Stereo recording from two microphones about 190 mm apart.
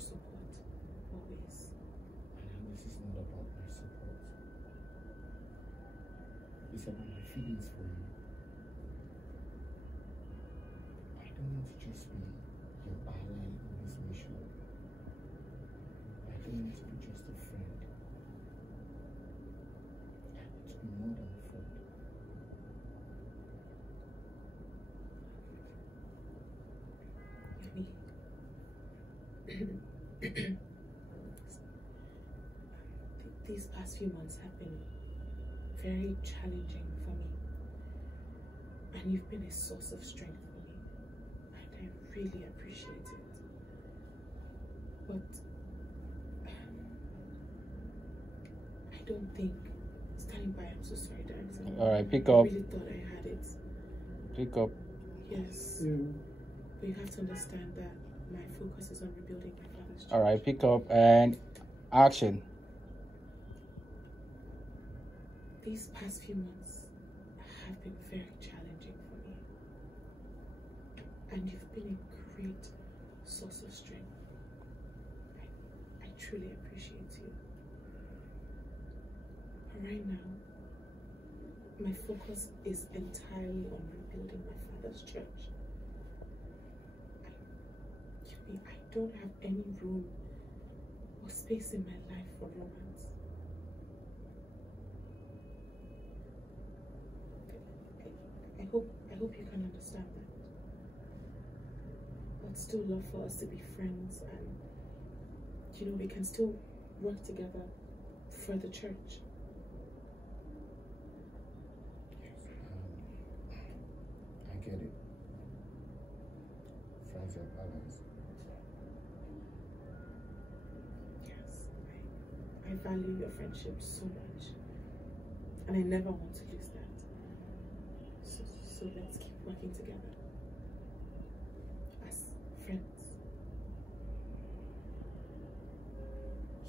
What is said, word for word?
support always. And this is not about my support. It's about my feelings for you. I don't want to just be your ally in this mission. I don't want to be just a friend. I want to be more than a friend. These past few months have been very challenging for me, and you've been a source of strength for me, and I really appreciate it. But um, I don't think standing by, I'm so sorry, Darren. All right, pick up. I really thought I had it. Pick up. Yes. Mm. But you have to understand that my focus is on rebuilding my father's church. All right, pick up and action. These past few months have been very challenging for me, and you've been a great source of strength. I, I truly appreciate you. But right now, my focus is entirely on rebuilding my father's church. I don't have any room or space in my life for romance. I, I hope I hope you can understand that. I'd still love for us to be friends, and you know, we can still work together for the church. Um, I get it. Friends are allies. I value your friendship so much, and I never want to lose that. So, so let's keep working together as friends.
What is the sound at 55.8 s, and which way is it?
Speech, 55° left (ahead or behind).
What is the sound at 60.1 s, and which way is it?
Speech, centre (ahead or behind).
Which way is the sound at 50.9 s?
Centre (ahead or behind).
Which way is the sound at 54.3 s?
Centre (ahead or behind).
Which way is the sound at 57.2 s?
55° left (ahead or behind).